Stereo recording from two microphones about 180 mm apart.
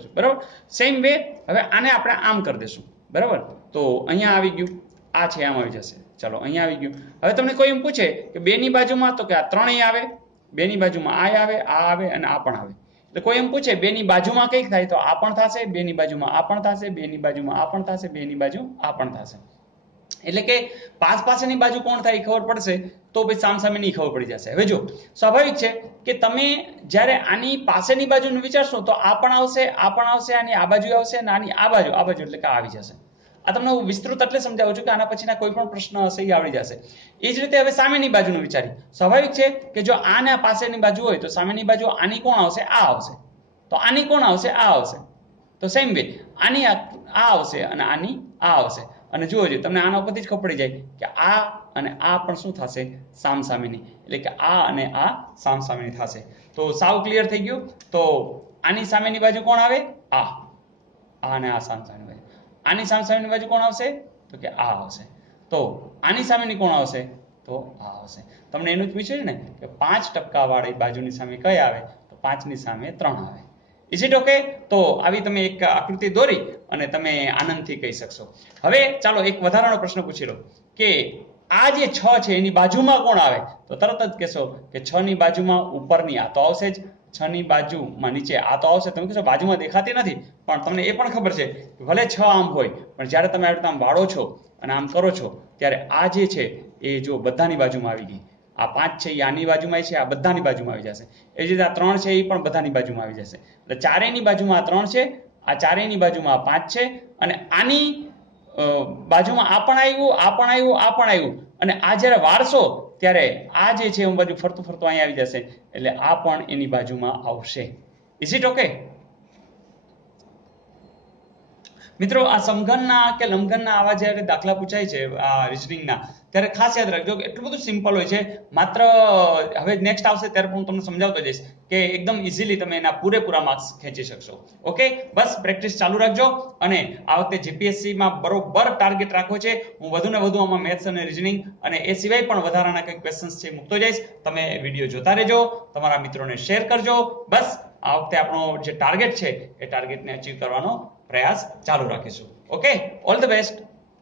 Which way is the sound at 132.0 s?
90° right.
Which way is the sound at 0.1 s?
85° right.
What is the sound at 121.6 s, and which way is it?
A man's voice, 70° right (ahead or behind).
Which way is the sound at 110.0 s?
85° right.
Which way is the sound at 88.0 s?
85° right.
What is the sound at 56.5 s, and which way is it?
A man's voice, 90° right.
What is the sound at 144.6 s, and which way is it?
A man's voice, 70° right (ahead or behind).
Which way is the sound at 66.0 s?
90° right.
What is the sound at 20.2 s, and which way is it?
A man's voice, 85° right.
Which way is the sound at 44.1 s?
90° right.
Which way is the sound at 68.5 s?
80° right.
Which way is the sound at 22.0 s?
90° right.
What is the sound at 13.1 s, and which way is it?
Speech, 90° right.